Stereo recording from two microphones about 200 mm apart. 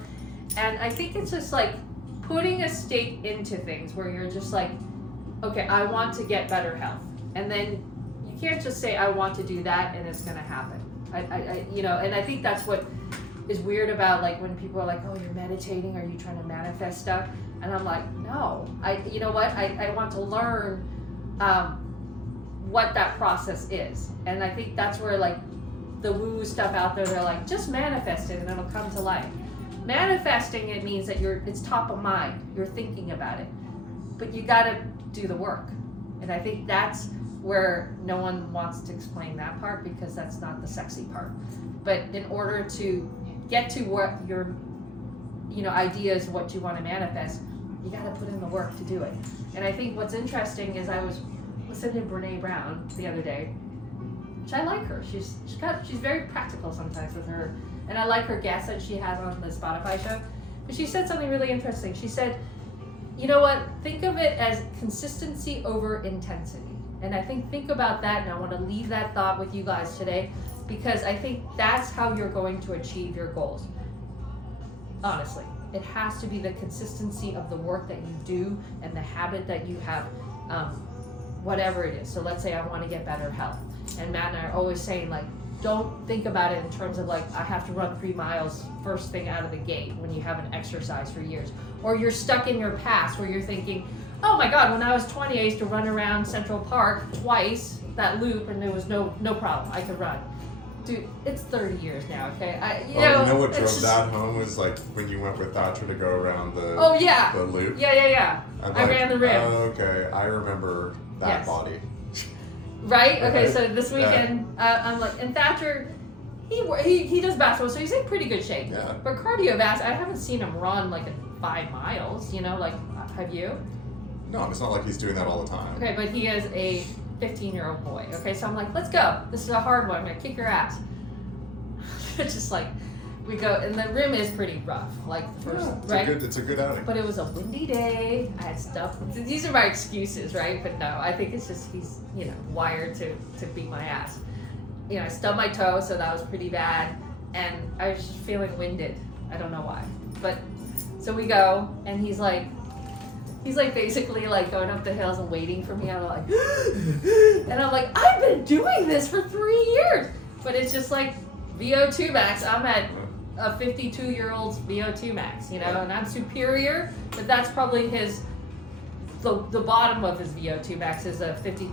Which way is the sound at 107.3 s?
20° left (ahead or behind).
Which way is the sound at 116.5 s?
20° left (ahead or behind).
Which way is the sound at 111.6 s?
25° left (ahead or behind).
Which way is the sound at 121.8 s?
20° left (ahead or behind).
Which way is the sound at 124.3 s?
25° left (ahead or behind).